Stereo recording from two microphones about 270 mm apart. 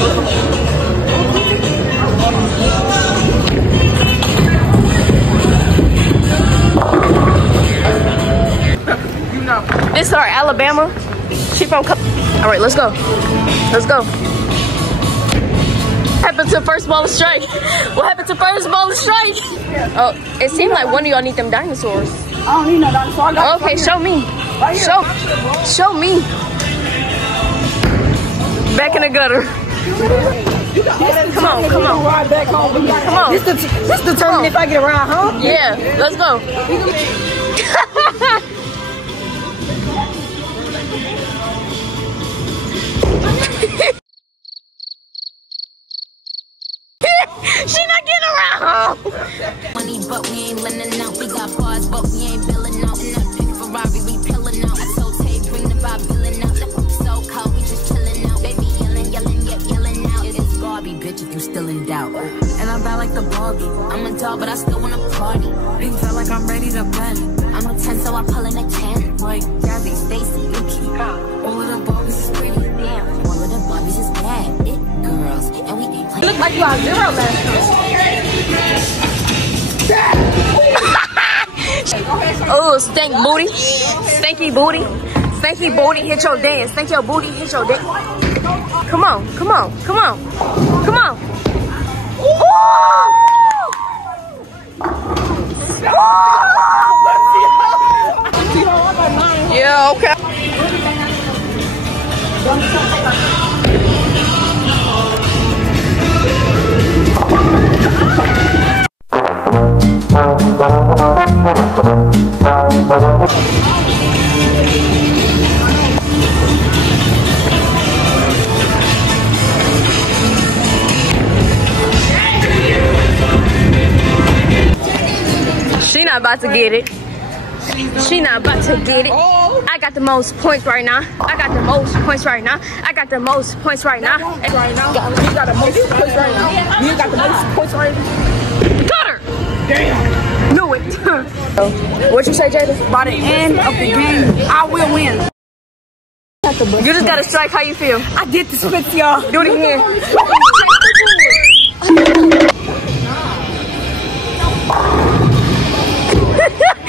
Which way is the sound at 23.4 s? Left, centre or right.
Centre.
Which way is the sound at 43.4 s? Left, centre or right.
Centre.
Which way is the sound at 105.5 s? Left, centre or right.
Centre.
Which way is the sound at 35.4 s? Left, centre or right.
Centre.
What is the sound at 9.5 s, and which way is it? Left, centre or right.
Vehicle, centre.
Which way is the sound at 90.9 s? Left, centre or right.
Centre.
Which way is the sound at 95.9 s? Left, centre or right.
Centre.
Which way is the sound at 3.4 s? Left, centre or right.
Centre.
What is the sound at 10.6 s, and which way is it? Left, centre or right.
Music, centre.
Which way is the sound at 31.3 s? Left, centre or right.
Centre.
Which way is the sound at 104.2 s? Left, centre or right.
Right.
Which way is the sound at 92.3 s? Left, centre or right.
Centre.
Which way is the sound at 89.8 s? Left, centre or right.
Centre.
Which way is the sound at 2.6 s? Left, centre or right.
Centre.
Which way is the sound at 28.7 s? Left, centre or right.
Centre.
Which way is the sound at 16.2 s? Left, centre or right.
Centre.